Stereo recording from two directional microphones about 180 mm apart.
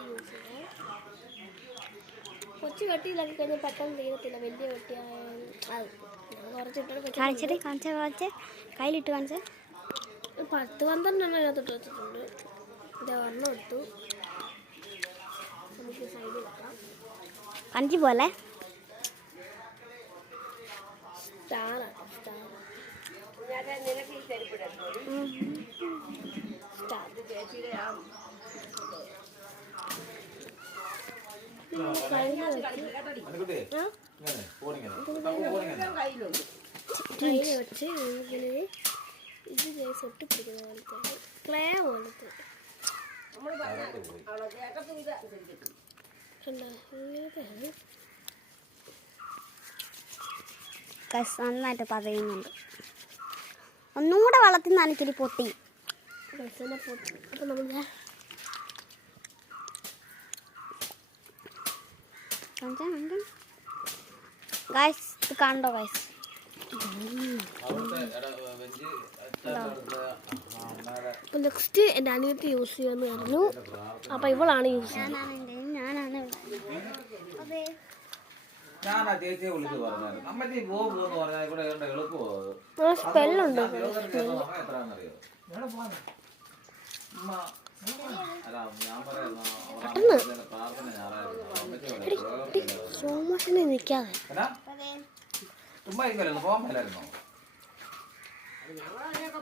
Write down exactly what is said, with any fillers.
കൊച്ചു കട്ടി ഇതാക്കി കഴിഞ്ഞാൽ പെട്ടെന്ന് തീരത്തില്ല. വലിയ കട്ടിയായ കാണിച്ചിട്ട് കാണിച്ച കാണിച്ച കയ്യിലിട്ട് കാണിച്ച പത്ത് പന്ത്രണ്ടെണ്ണം അതിനകത്തോട്ട് വെച്ചിട്ടുണ്ട്. ഇത് ഒരെണ്ണം എടുത്തു. നമുക്ക് സൈഡിൽ വെക്കാം. അഞ്ച് പോലെ സ്റ്റാർ സ്റ്റാർ കയ്യിൽ വെച്ച് ഇത് ജേസ് ഒട്ടി പിടിക്കുന്ന പോലത്തെ ക്ലേ പോലത്തെ നന്നായിട്ട് പതയുന്നുണ്ട്. ഒന്നുകൂടെ വെള്ളത്തിൽ നിന്ന് ഇത്തിരി പൊട്ടി പൊട്ടി അപ്പം നമ്മൾ ഗൈസ് ഇത് കണ്ടോ ഗൈസ് അപ്പം നെക്സ്റ്റ് എൻ്റെ അനിയത്തി യൂസ് ചെയ്യുമെന്ന് പറഞ്ഞു. അപ്പം ഇവളാണ് യൂസ് ചെയ്യുന്നത്. ഞാനാണ് അതെ ഞാനാ ചേച്ചിയെ വിളിച്ച് പറഞ്ഞത് നമ്മൾക്ക് ഈ പോകും എന്ന് പറഞ്ഞാൽ ഇവിടെ എളുപ്പമോ സ്പെല്ലുണ്ടോ എത്രയാണെന്നറിയോ സോമസിനെ നിൽക്കാതെ ചുമ്മാ ഇരിക്കല്ലോ പോകാൻ മേലായിരുന്നോ?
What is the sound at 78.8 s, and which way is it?
Speech, 15° right (ahead or behind).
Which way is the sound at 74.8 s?
20° left (ahead or behind).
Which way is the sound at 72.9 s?
30° left (ahead or behind).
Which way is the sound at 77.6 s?
5° right (ahead or behind).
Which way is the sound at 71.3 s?
55° left (ahead or behind).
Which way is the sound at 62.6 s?
5° left (ahead or behind).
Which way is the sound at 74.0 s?
Centre (ahead or behind).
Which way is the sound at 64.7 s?
5° left (ahead or behind).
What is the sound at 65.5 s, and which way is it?
Dog, 20° left (ahead or behind).